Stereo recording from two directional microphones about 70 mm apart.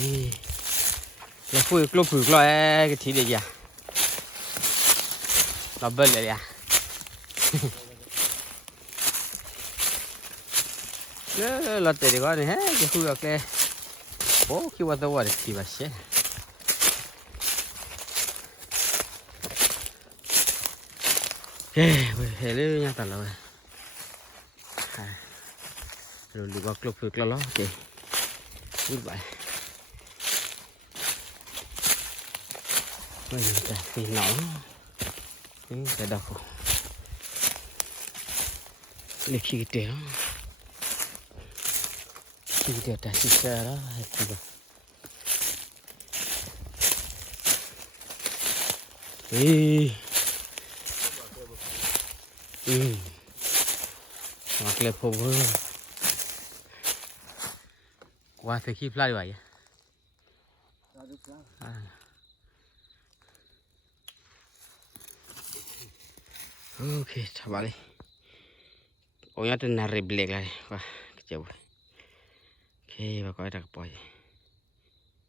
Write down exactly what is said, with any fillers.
là phui lô phử lo cái thịt này kìa là bẩn này kìa là tệ quá này hết cái phui cái ô khi vào đâu vậy thì bà sẽ cái hệ lưới nha ta rồi rồi đi vào lô phử lo lo ok như vậy bây giờ ta thì nóng cái cái đập lịch khi cái đó khi cái ta xịt ra đó thì vậy đi ừ mặc lẹp phồng hơn qua thời khi fly vậy à. Ok, coba deh. Oh ya, ada nari black lah. Wah, kejauh. Oke, bakal ada apa ya?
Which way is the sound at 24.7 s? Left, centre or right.
Left.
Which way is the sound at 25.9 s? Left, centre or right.
Left.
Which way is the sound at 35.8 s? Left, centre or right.
Left.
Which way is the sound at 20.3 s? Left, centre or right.
Right.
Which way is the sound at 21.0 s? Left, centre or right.
Centre.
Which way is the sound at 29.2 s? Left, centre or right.
Centre.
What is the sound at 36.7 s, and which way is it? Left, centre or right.
Walk, centre.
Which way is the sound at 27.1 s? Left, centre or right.
Left.